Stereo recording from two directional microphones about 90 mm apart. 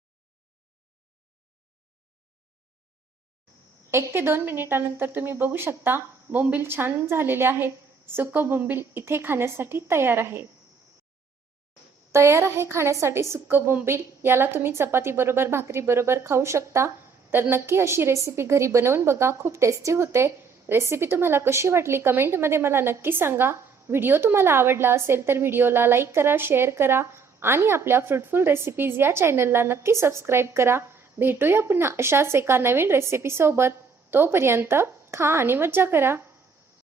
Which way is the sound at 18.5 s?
30° right (ahead or behind).